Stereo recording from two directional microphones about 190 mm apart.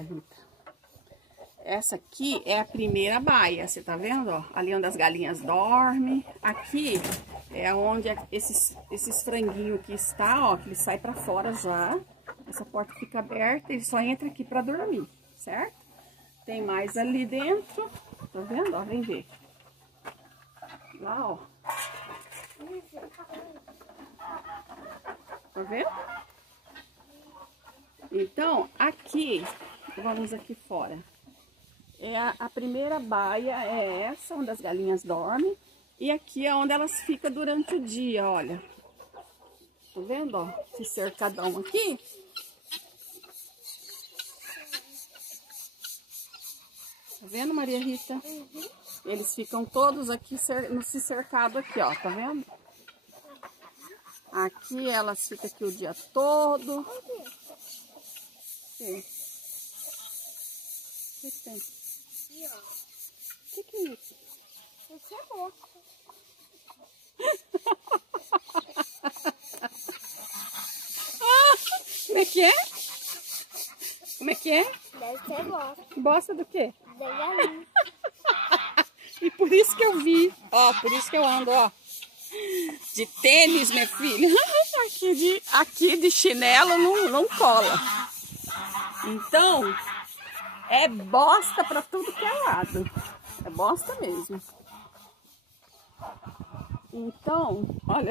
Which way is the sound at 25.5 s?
50° right (ahead or behind).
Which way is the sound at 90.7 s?
35° left (ahead or behind).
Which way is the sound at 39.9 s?
35° right (ahead or behind).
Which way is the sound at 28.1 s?
50° right (ahead or behind).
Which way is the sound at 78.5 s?
35° right (ahead or behind).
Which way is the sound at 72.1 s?
35° right (ahead or behind).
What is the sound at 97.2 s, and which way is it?
Speech, 25° left (ahead or behind).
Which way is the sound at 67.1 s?
35° right (ahead or behind).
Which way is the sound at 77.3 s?
35° right (ahead or behind).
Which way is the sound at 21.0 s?
40° right (ahead or behind).